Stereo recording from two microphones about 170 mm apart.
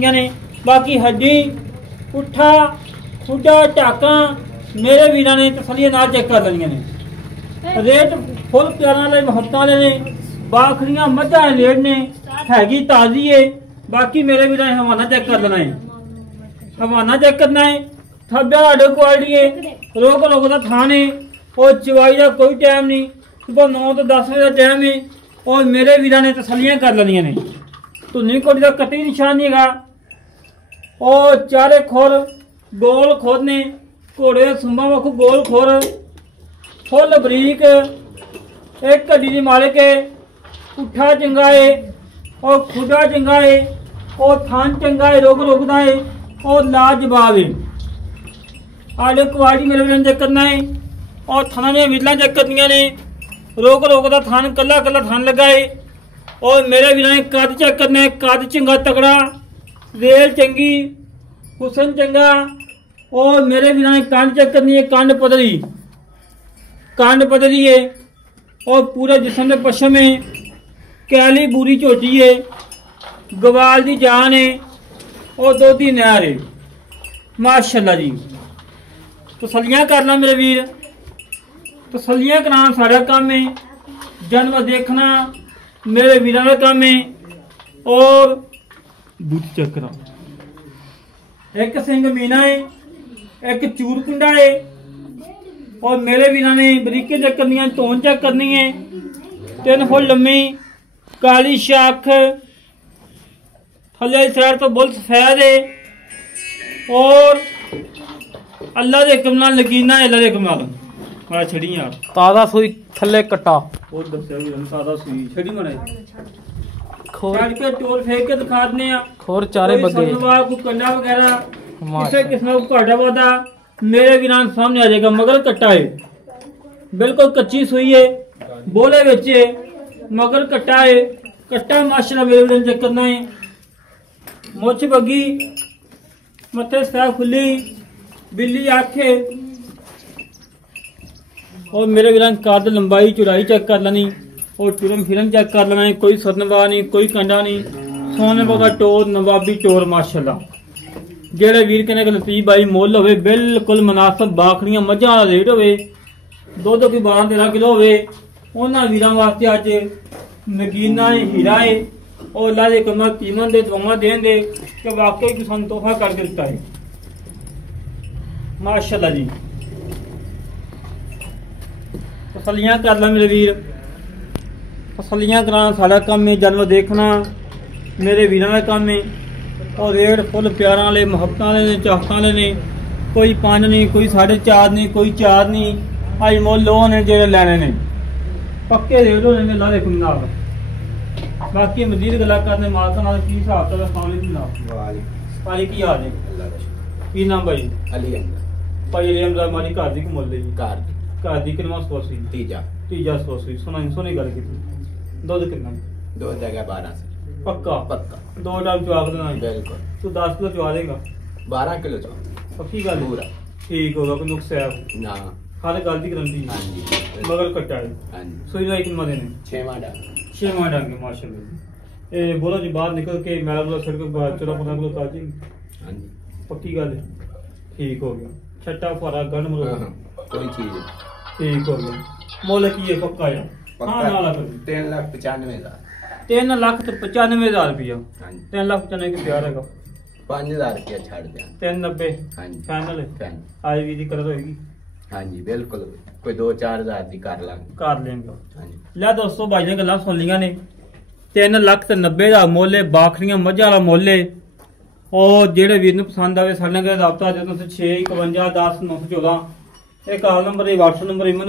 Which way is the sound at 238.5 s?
Centre (ahead or behind).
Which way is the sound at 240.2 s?
5° right (ahead or behind).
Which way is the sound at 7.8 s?
30° left (ahead or behind).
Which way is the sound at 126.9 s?
30° right (ahead or behind).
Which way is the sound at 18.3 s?
25° right (ahead or behind).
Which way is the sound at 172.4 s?
30° left (ahead or behind).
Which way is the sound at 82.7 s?
70° right (ahead or behind).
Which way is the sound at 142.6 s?
30° left (ahead or behind).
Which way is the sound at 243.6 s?
10° left (ahead or behind).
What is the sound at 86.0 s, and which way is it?
Speech, 35° right (ahead or behind).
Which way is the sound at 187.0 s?
35° left (ahead or behind).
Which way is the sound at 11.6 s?
20° right (ahead or behind).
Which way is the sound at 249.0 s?
40° left (ahead or behind).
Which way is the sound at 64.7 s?
35° right (ahead or behind).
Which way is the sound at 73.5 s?
25° right (ahead or behind).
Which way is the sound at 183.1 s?
70° left (ahead or behind).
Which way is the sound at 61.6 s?
65° right (ahead or behind).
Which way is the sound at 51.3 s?
30° right (ahead or behind).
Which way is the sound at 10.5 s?
15° left (ahead or behind).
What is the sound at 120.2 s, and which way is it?
A man's voice, 70° right (ahead or behind).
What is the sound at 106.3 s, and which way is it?
Music, 60° right (ahead or behind).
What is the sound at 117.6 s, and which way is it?
A man's voice, 70° right (ahead or behind).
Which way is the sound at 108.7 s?
55° right (ahead or behind).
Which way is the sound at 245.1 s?
5° right (ahead or behind).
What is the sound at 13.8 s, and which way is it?
A man's voice, 65° right (ahead or behind).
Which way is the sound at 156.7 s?
60° left (ahead or behind).